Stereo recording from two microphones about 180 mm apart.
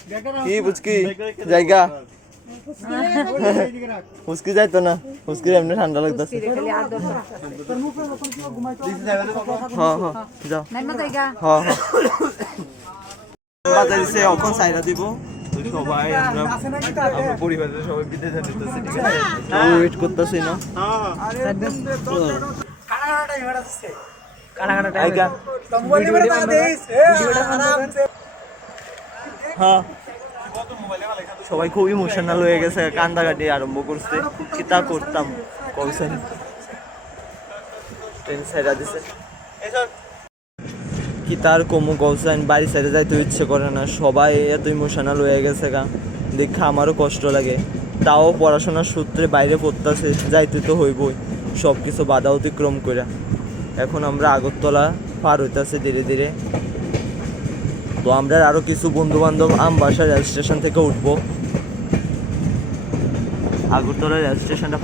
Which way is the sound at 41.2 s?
25° right (ahead or behind).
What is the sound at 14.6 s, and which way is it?
Speech, 25° left (ahead or behind).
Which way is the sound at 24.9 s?
15° right (ahead or behind).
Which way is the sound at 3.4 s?
15° right (ahead or behind).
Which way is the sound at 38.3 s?
20° right (ahead or behind).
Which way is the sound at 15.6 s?
15° left (ahead or behind).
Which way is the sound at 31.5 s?
10° right (ahead or behind).